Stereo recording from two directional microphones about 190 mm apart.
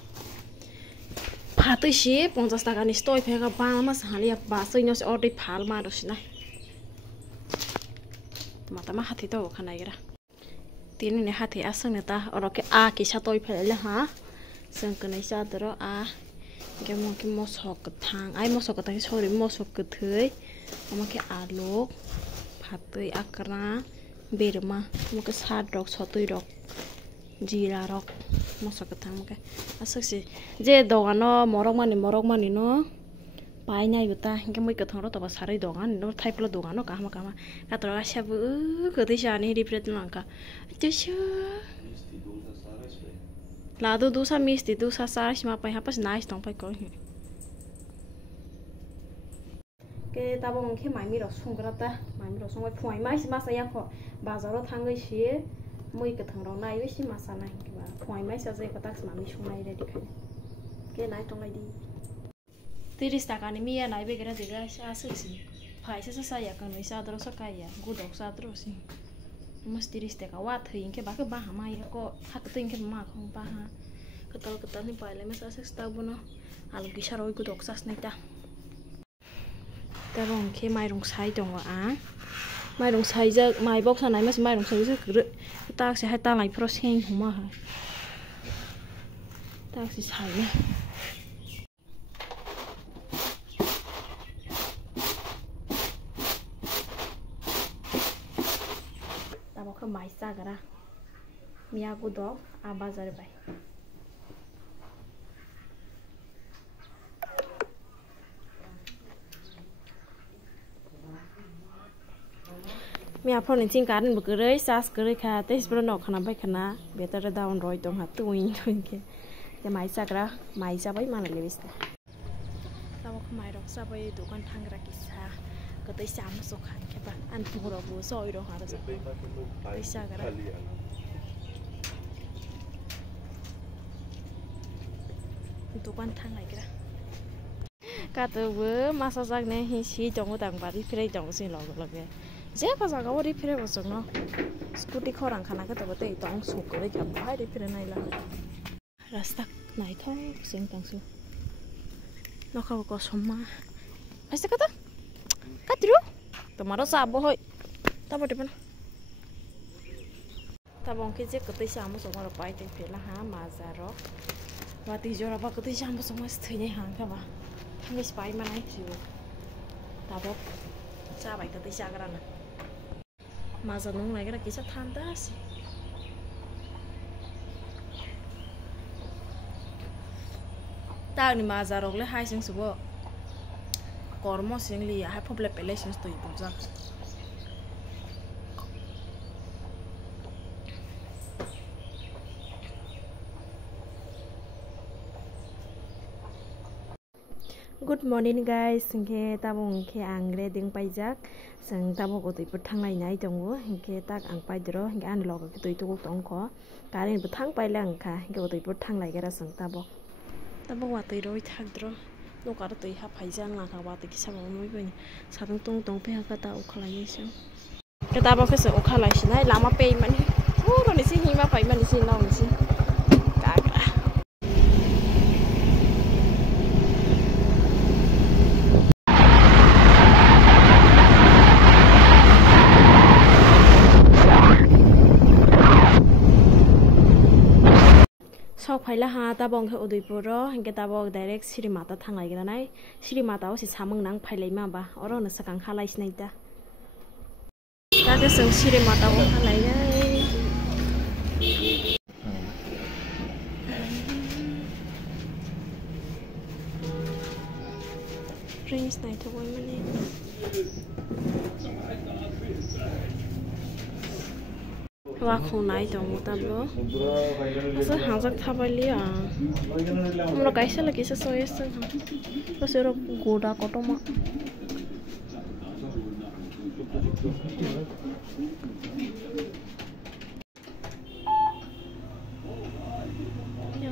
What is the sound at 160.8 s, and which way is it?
Speech, centre (ahead or behind).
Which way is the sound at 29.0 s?
5° left (ahead or behind).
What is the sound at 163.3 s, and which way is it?
Speech, 5° left (ahead or behind).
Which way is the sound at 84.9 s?
15° right (ahead or behind).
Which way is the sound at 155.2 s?
5° right (ahead or behind).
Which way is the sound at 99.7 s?
Centre (ahead or behind).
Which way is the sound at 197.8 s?
Centre (ahead or behind).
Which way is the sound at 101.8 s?
5° left (ahead or behind).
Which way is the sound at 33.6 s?
30° right (ahead or behind).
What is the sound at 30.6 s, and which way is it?
Speech, 10° right (ahead or behind).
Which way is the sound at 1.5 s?
15° right (ahead or behind).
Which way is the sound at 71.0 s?
Centre (ahead or behind).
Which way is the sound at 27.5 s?
5° right (ahead or behind).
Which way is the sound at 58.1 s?
Centre (ahead or behind).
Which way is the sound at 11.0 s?
5° right (ahead or behind).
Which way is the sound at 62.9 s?
Centre (ahead or behind).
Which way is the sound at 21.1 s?
10° left (ahead or behind).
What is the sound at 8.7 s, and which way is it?
A woman's voice, 5° right (ahead or behind).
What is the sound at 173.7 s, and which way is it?
Speech, centre (ahead or behind).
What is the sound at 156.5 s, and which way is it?
Speech, 5° right (ahead or behind).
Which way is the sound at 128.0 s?
25° right (ahead or behind).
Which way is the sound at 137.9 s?
5° right (ahead or behind).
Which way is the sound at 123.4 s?
Centre (ahead or behind).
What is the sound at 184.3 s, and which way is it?
Speech, 5° right (ahead or behind).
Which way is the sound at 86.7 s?
15° right (ahead or behind).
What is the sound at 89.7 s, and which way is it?
Speech, 25° right (ahead or behind).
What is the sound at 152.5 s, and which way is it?
Speech, 10° right (ahead or behind).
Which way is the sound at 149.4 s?
40° right (ahead or behind).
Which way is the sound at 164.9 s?
5° right (ahead or behind).